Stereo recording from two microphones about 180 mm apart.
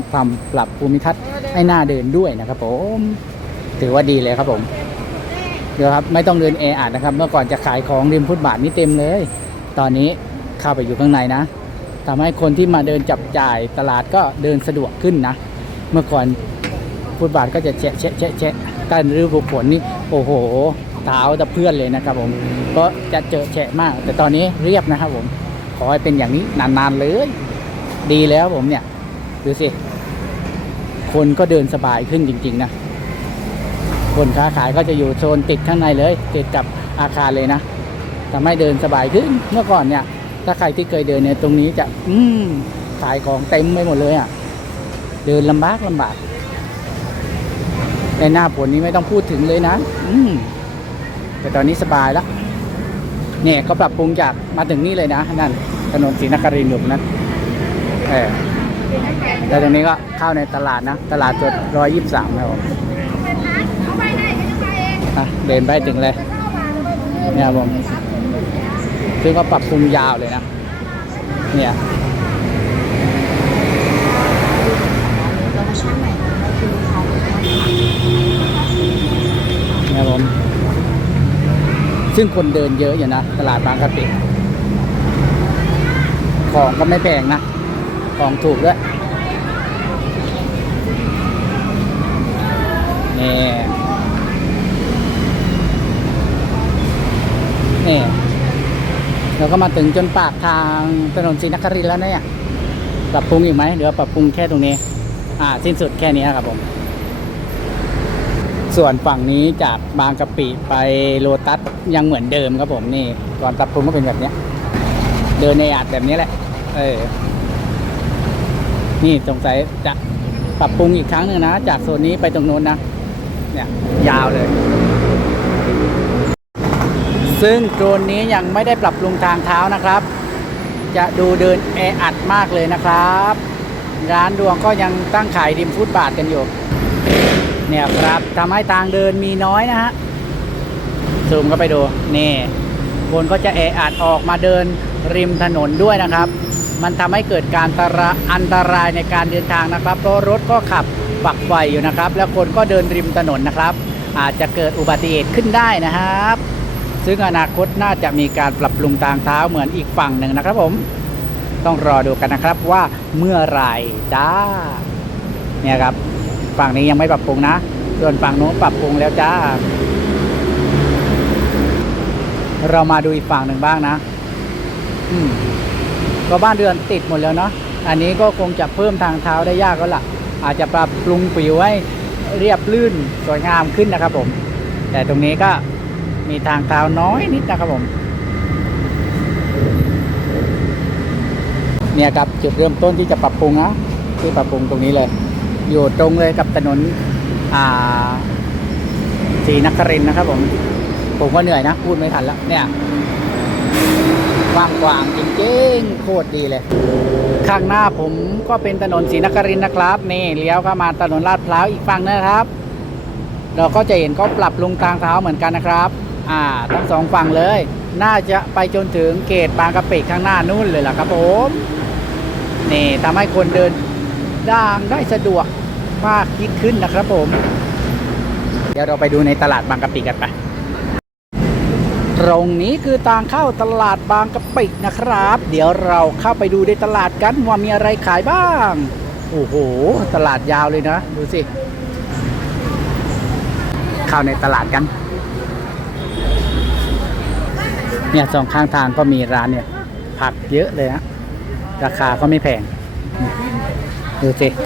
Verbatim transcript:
ทำปรับภูมิทัศน์ให้หน้าเดินด้วยนะครับผมถือว่าดีเลยครับผมเดี๋ยวครับไม่ต้องเดินแออัดนะครับเมื่อก่อนจะขายของริมฟุตบาทนี่เต็มเลยตอนนี้เข้าไปอยู่ข้างในนะทำให้คนที่มาเดินจับจ่ายตลาดก็เดินสะดวกขึ้นนะเมื่อก่อนฟุตบาทก็จะแฉะแฉะแฉะแฉะใต้ฤดูฝนนี่โอ้โหเท้าจะเพื่อนเลยนะครับผมก็จะเจอแฉะมากแต่ตอนนี้เรียบนะครับผมขอให้เป็นอย่างนี้นานๆเลยดีแล้วผมเนี่ยดูสิคนก็เดินสบายขึ้นจริงๆนะคนค้าขายก็จะอยู่โซนติดข้างในเลยติดกับอาคารเลยนะทำให้เดินสบายขึ้นเมื่อก่อนเนี่ยถ้าใครที่เคยเดินเนี่ยตรงนี้จะอืมขายของเต็มไปหมดเลยอ่ะเดินลำบากลำบากในหน้าฝนนี้ไม่ต้องพูดถึงเลยนะอืมแต่ตอนนี้สบายแล้วเนี่ยก็ปรับปรุงจากมาถึงนี่เลยนะนั่นถนนศรีนครินทร์หนุ่มนั้นเออแล้วตรงนี้ก็เข้าในตลาดนะตลาดสดร้อยยี่สิบสามนะผมเดินไปถึงเลยเนี่ยผมซึ่งก็ปรับปรุงยาวเลยนะเนี่ยเนี่ยผมซึ่งคนเดินเยอะอยู่นะตลาดบางกะปิของก็ไม่แพงนะของถูกด้วยนี่นี่เราก็มาถึงจนปากทางถนนศรีนครินทร์แล้วเนี่ยปรับปรุงอีกไหมหรือปรับปรุงแค่ตรงนี้อ่าสิ้นสุดแค่นี้ครับผมส่วนฝั่งนี้จากบางกะปิไปโลตัสยังเหมือนเดิมครับผมนี่ก่อนปรับปรุงก็เป็นแบบนี้เดินในอาดแบบนี้แหละเออนี่สงสัยจะปรับปรุงอีกครั้งหนึ่งนะจากโซนนี้ไปตรงโน้นนะเนี่ยยาวเลยซึ่งโซนนี้ยังไม่ได้ปรับปรุงทางเท้านะครับจะดูเดินแออัดมากเลยนะครับร้านดวงก็ยังตั้งขายริมฟุตบาทกันอยู่เนี่ยครับทำให้ทางเดินมีน้อยนะฮะซูมก็ไปดูนี่คนก็จะแออัดออกมาเดินริมถนนด้วยนะครับมันทำให้เกิดการอันตรายในการเดินทางนะครับเพราะรถก็ขับฝักไฟอยู่นะครับแล้วคนก็เดินริมถนนนะครับอาจจะเกิดอุบัติเหตุขึ้นได้นะครับซึ่งอนาคตน่าจะมีการปรับปรุงทางเท้าเหมือนอีกฝั่งหนึ่งนะครับผมต้องรอดูกันนะครับว่าเมื่อไหร่จ้าเนี่ยครับฝั่งนี้ยังไม่ปรับปรุงนะส่วนฝั่งโน้นปรับปรุงแล้วจ้าเรามาดูอีกฝั่งหนึ่งบ้างนะอืมก็บ้านเรือนติดหมดแล้วเนาะอันนี้ก็คงจะเพิ่มทางเท้าได้ยากแล้วล่ะอาจจะปรับปรุงผิวให้เรียบลื่นสวยงามขึ้นนะครับผมแต่ตรงนี้ก็มีทางเท้าน้อยนิดนะครับผมเนี่ยครับจุดเริ่มต้นที่จะปรับปรุงนะที่ปรับปรุงตรงนี้เลยอยู่ตรงเลยกับถนนอ่าศรีนครินทร์นะครับผมผมก็เหนื่อยนะพูดไม่ทันแล้วเนี่ยกว้างๆจริงๆโคตรดีเลยข้างหน้าผมก็เป็นถนนศรีนครินทร์นะครับนี่เลี้ยวเข้ามาถนนลาดพร้าวอีกฝั่งนะครับเราก็จะเห็นเขาปรับปรุงทางเท้าเหมือนกันนะครับอ่าทั้งสองฝั่งเลยน่าจะไปจนถึงเกตบางกะปิข้างหน้านู่นเลยล่ะครับผมนี่ทำให้คนเดินด่างได้สะดวกมากยิ่งขึ้นนะครับผมเดี๋ยวเราไปดูในตลาดบางกะปิกันไปตรงนี้คือทางเข้าตลาดบางกะปินะครับเดี๋ยวเราเข้าไปดูในตลาดกันว่ามีอะไรขายบ้างโอ้โหตลาดยาวเลยนะดูสิเข้าในตลาดกันเนี่ยสองข้างทางก็มีร้านเนี่ยผักเยอะเลยฮะราคาก็ไม่แพงดูสิ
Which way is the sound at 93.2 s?
25° left (ahead or behind).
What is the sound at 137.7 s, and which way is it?
Speech, 15° left (ahead or behind).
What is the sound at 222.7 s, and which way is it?
Speech, centre (ahead or behind).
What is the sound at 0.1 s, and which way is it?
Speech, 25° left (ahead or behind).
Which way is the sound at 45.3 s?
30° left (ahead or behind).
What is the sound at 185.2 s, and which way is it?
Speech, 10° left (ahead or behind).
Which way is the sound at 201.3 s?
25° left (ahead or behind).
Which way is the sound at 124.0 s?
10° left (ahead or behind).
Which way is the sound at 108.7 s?
25° left (ahead or behind).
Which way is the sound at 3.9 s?
20° left (ahead or behind).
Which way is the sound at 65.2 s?
30° left (ahead or behind).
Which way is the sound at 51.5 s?
15° left (ahead or behind).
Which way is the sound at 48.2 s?
25° left (ahead or behind).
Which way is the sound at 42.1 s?
45° left (ahead or behind).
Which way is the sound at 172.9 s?
10° left (ahead or behind).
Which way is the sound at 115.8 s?
35° left (ahead or behind).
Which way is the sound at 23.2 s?
25° left (ahead or behind).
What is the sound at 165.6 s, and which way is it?
Speech, 10° left (ahead or behind).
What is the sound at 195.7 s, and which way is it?
Speech, 20° left (ahead or behind).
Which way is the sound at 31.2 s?
30° left (ahead or behind).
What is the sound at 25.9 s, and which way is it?
Speech, 20° left (ahead or behind).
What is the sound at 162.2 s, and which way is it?
Speech, 5° left (ahead or behind).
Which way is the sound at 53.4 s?
25° left (ahead or behind).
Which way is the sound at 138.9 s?
15° left (ahead or behind).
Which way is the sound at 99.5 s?
30° left (ahead or behind).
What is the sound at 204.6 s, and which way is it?
Vehicle, 25° left (ahead or behind).